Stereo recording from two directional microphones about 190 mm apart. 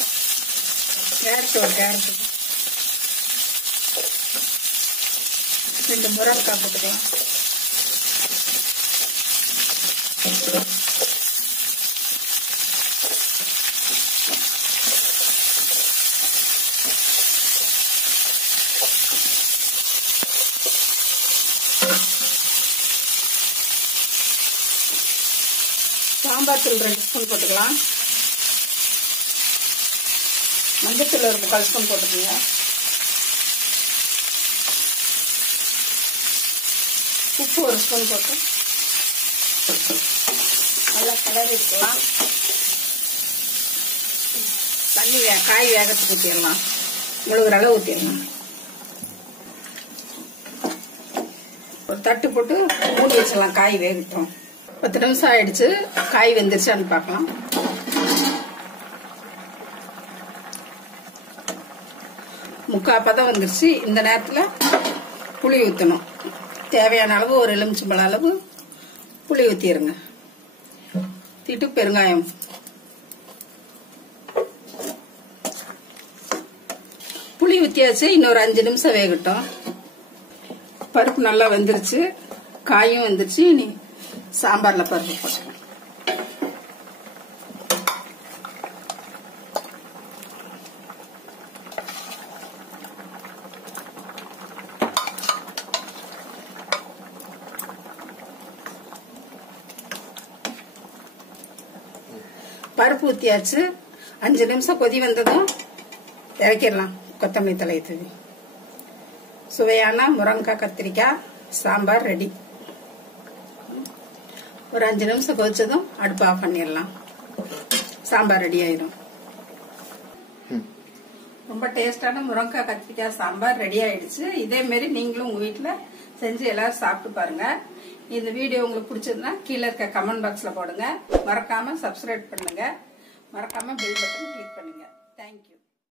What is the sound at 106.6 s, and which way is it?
A woman's voice, 60° left (ahead or behind).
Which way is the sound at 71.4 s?
55° left (ahead or behind).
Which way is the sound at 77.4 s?
55° left (ahead or behind).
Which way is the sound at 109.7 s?
55° left (ahead or behind).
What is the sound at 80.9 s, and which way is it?
Speech, 30° left (ahead or behind).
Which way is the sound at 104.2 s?
55° left (ahead or behind).